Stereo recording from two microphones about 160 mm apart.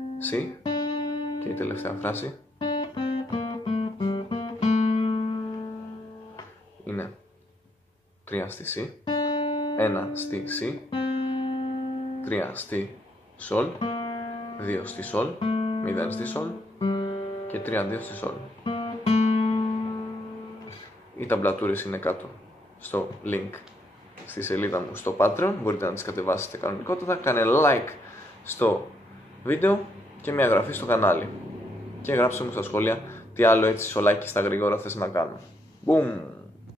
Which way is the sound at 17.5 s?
10° left (ahead or behind).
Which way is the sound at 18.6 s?
35° left (ahead or behind).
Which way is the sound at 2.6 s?
30° left (ahead or behind).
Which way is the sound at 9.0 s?
25° left (ahead or behind).